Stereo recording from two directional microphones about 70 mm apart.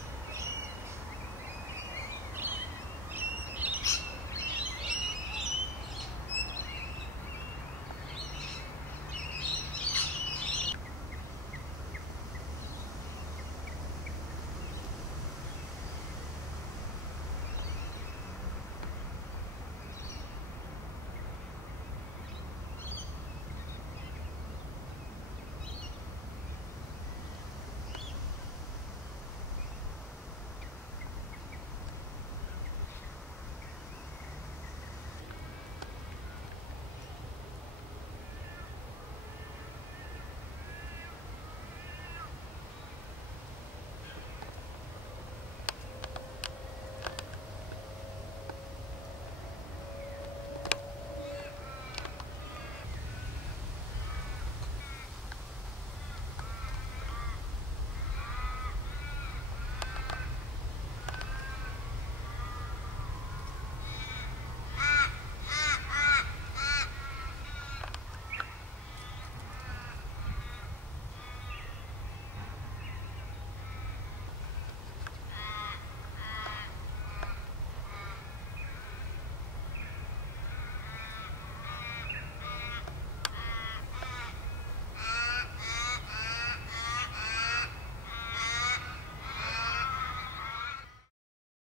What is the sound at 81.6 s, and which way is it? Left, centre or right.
Crow, left.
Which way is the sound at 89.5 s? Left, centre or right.
Left.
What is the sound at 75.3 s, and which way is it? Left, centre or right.
Crow, left.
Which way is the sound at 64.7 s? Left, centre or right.
Left.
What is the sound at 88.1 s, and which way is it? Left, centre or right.
Crow, left.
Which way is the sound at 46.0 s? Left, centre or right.
Centre.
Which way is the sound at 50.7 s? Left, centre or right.
Centre.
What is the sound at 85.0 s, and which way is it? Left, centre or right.
Crow, left.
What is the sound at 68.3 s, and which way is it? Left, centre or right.
Turkey, right.